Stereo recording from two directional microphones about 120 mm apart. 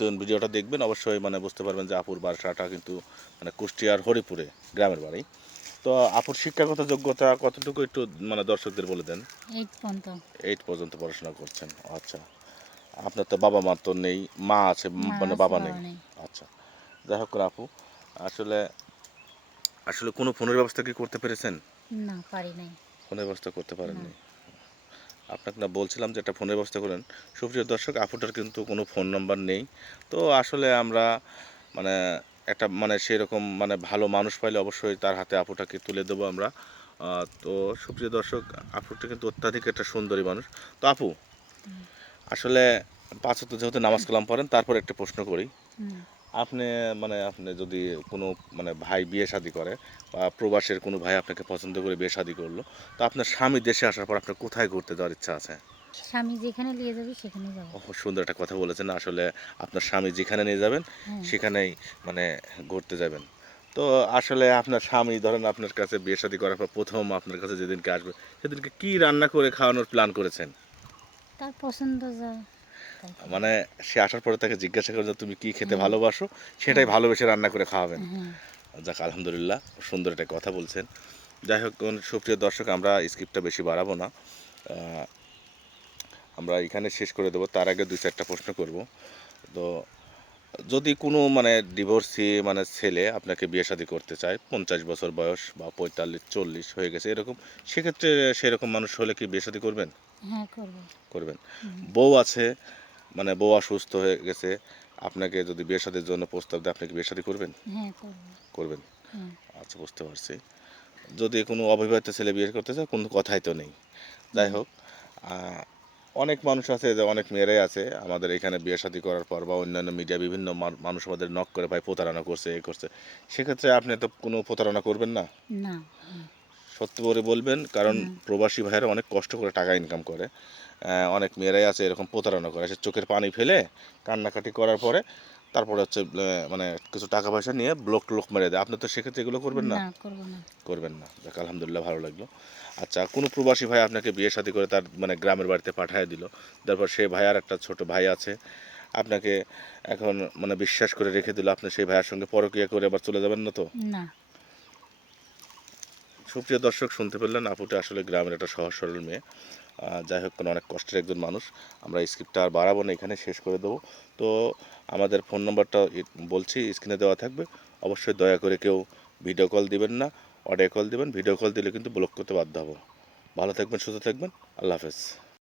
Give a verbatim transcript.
নতুন ভিডিওটা দেখবেন অবশ্যই মানে বুঝতে পারবেন যে আপুর বাসাটা কিন্তু মানে কুষ্টিয়ার হরিপুরে গ্রামের বাড়ি। তো আপুর শিক্ষাগত যোগ্যতা কতটুকু একটু মানে দর্শকদের বলে দেন। এইট পর্যন্ত এইট পর্যন্ত পড়াশোনা করছেন। আচ্ছা, আপনার তো বাবা মা তো নেই, মা আছে মানে বাবা নেই। আচ্ছা, যাই হোক আপু আসলে আসলে কোনো ফোনের ব্যবস্থা কি করতে পেরেছেন? না, পারি নাই। ফোনের ব্যবস্থা করতে পারেননি? আপনাকে না বলছিলাম যে একটা ফোনের ব্যবস্থা করেন। সুপ্রিয় দর্শক, আপুটার কিন্তু কোনো ফোন নাম্বার নেই। তো আসলে আমরা মানে একটা মানে সেরকম মানে ভালো মানুষ পাইলে অবশ্যই তার হাতে আপুটাকে তুলে দেবো আমরা। তো সুপ্রিয় দর্শক, আপুটা কিন্তু অত্যাধিক একটা সুন্দরী মানুষ। তো আপু আসলে পাঁচ ওয়াক্ত যেহেতু নামাজ কালাম পড়েন, তারপর একটা প্রশ্ন করি। আপনি মানে আপনি যদি কোনো মানে ভাই বিয়ে শাদী করে বা প্রবাসের কোনো ভাই আপনাকে পছন্দ করে বিয়ে শাদী করলো, তো আপনার স্বামী দেশে আসার পর আপনার কোথায় ঘুরতে যাওয়ার ইচ্ছা আছে? স্বামী যেখানে নিয়ে যাবে সেখানে যাব। ও সুন্দর একটা কথা বলেছেন। আসলে আপনার স্বামী যেখানে নিয়ে যাবেন সেখানেই মানে ঘুরতে যাবেন। তো আসলে আপনার স্বামী ধরেন আপনার কাছে বিয়ে শাদী করার পর প্রথম আপনার কাছে যেদিনকে আসবে সেদিনকে কি রান্না করে খাওয়ানোর প্ল্যান করেছেন? তার পছন্দ যা মানে সে আসার পরে তাকে জিজ্ঞাসা করে যে তুমি কি খেতে ভালোবাসো, সেটাই ভালোবেসে রান্না করে খাওয়াবেন। যাক, আলহামদুলিল্লাহ, সুন্দর একটা কথা বলছেন। যাই হোক সুপ্রিয় দর্শক, আমরা স্ক্রিপ্টটা বেশি বাড়াবো না, আমরা এখানে শেষ করে দেবো। তার আগে দুই চারটা প্রশ্ন করব। তো যদি কোনো মানে ডিভোর্সি মানে ছেলে আপনাকে বিয়ে শাদী করতে চায়, পঞ্চাশ বছর বয়স বা পঁয়তাল্লিশ চল্লিশ হয়ে গেছে এরকম, সেক্ষেত্রে সেরকম মানুষ হলে কি বিয়ে শাদী করবেন? হ্যাঁ, করবেন। করবেন। বউ আছে মানে বউ অসুস্থ হয়ে গেছে, আপনাকে যদি বিয়ে শাদীর জন্য প্রস্তাব দেয় আপনি কি বিয়ে শাদী করবেন? হ্যাঁ, করবেন। আচ্ছা, বুঝতে পারছি। যদি কোনো অবিবাহিত ছেলে বিয়ে করতে চায় কোনো কথাই তো নেই। যাই হোক, অনেক মানুষ আছে যে অনেক মেয়েরাই আছে আমাদের এখানে বিয়ে শাদী করার পর বা অন্যান্য মিডিয়া বিভিন্ন মানুষ আমাদের নক করে ভাই প্রতারণা করছে এই করছে, সেক্ষেত্রে আপনি তো কোনো প্রতারণা করবেন না? না, সত্যি করে বলবেন, কারণ প্রবাসী ভাইয়েরা অনেক কষ্ট করে টাকা ইনকাম করে। অনেক মেয়েরাই আছে এরকম প্রতারণা করে, সে চোখের পানি ফেলে কান্নাকাটি করার পরে তারপরে হচ্ছে মানে কিছু টাকা পয়সা নিয়ে ব্লক লোক মেরে দেয়। আপনি তো সেক্ষেত্রে এগুলো করবেন না? করবেন না। যাক, আলহামদুলিল্লাহ, ভালো লাগলো। আচ্ছা, কোনো প্রবাসী ভাই আপনাকে বিয়ে শাদী করে তার মানে গ্রামের বাড়িতে পাঠিয়ে দিল, তারপর সে ভাইয়ার একটা ছোট ভাই আছে, আপনাকে এখন মানে বিশ্বাস করে রেখে দিল, আপনি সেই ভাইয়ের সঙ্গে পরকীয়া করে আবার চলে যাবেন না তো? না। সুপ্রিয় দর্শক, শুনতে পেলেন আপুটা আসলে গ্রামের একটা সহজ সরল মেয়ে। যাই হোক, অনেক কষ্টের একজন মানুষ। আমরা স্ক্রিপ্টটা আর বাড়াবো না, এখানে শেষ করে দেবো। তো আমাদের ফোন নাম্বারটা বলছি স্ক্রিনে দেওয়া থাকবে, অবশ্যই দয়া করে কেউ ভিডিও কল দিবেন না, অডিও কল দিবেন। ভিডিও কল দিলে কিন্তু ব্লক করতে বাধ্য হবো। ভালো থাকবেন, সুস্থ থাকবেন, আল্লাহ হাফেজ।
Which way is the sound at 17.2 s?
45° left (ahead or behind).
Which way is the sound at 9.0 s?
35° left (ahead or behind).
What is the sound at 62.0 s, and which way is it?
Speech, 15° left (ahead or behind).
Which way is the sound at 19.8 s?
10° left (ahead or behind).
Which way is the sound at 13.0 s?
35° left (ahead or behind).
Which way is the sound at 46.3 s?
35° left (ahead or behind).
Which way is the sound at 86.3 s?
25° left (ahead or behind).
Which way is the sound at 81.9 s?
30° left (ahead or behind).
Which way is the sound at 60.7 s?
30° left (ahead or behind).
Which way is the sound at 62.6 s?
25° left (ahead or behind).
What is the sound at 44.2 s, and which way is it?
Speech, 30° left (ahead or behind).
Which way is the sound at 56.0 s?
30° left (ahead or behind).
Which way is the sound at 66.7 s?
40° left (ahead or behind).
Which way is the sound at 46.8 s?
50° left (ahead or behind).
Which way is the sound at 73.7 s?
25° left (ahead or behind).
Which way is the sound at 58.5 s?
40° left (ahead or behind).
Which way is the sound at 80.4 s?
90° left.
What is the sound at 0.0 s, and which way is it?
Speech, 30° left (ahead or behind).